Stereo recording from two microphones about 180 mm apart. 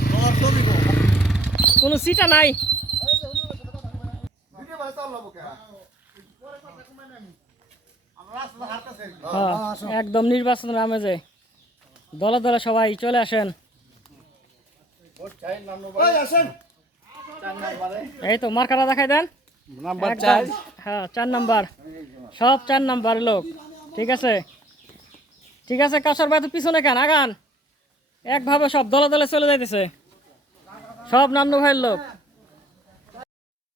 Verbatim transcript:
কোনো সিটা নাই একদম নির্বাচন নামে যায় দলে দলে সবাই চলে আসেন এই তো মার্কাটা দেখাই দেন হ্যাঁ চার নাম্বার সব চার নাম্বার লোক ঠিক আছে ঠিক আছে কাশর ভাই তো পিছনে কেন আগান একভাবে সব দলে দলে চলে যাইতেছে সব নান্নু ভাইয়ের লোক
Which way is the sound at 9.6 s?
15° left (ahead or behind).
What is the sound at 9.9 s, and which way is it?
Speech, 25° left (ahead or behind).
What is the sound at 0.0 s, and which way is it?
Vehicle, 55° left (ahead or behind).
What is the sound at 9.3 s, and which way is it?
Speech, 30° left (ahead or behind).